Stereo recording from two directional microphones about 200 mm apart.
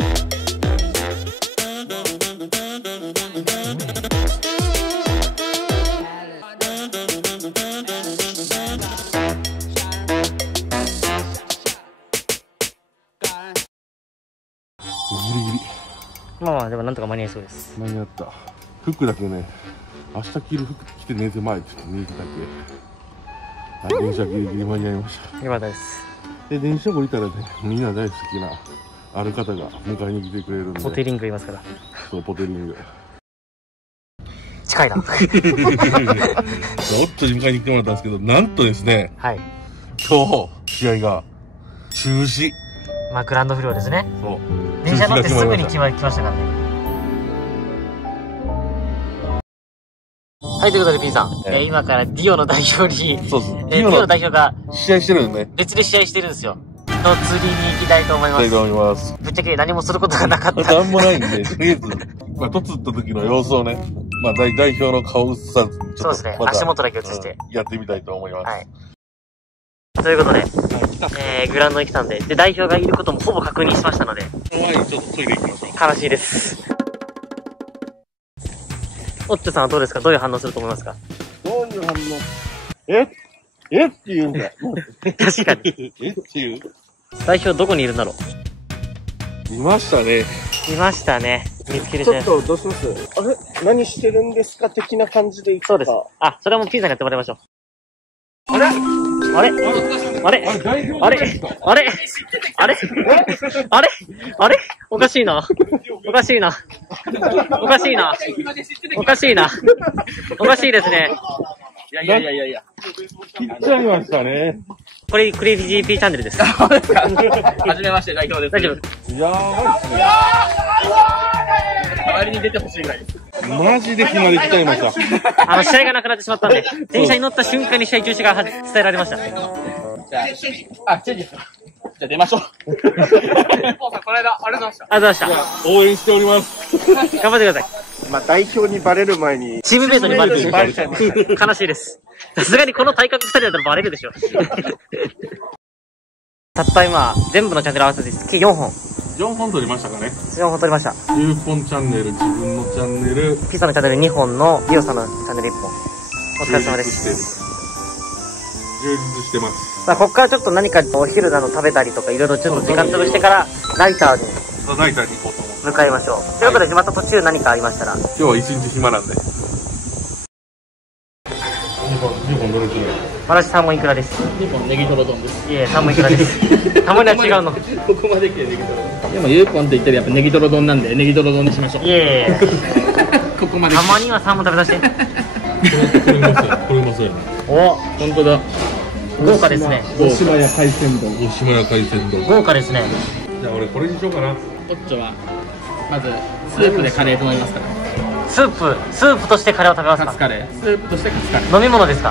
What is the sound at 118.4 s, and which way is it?
Speech, 10° right (ahead or behind).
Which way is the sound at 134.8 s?
5° right (ahead or behind).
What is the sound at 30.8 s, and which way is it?
Speech, 5° right (ahead or behind).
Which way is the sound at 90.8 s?
5° right (ahead or behind).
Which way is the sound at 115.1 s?
5° right (ahead or behind).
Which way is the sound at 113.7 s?
30° right (ahead or behind).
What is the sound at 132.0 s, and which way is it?
Speech, 35° right (ahead or behind).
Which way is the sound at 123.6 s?
55° right (ahead or behind).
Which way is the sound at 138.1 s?
20° right (ahead or behind).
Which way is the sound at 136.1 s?
25° left (ahead or behind).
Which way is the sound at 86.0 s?
20° right (ahead or behind).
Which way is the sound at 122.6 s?
Centre (ahead or behind).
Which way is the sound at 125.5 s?
10° right (ahead or behind).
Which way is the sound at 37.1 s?
60° right (ahead or behind).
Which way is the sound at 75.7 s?
5° right (ahead or behind).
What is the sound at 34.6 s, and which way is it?
Speech, 15° left (ahead or behind).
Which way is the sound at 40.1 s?
15° right (ahead or behind).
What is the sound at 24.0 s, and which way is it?
Speech, 10° right (ahead or behind).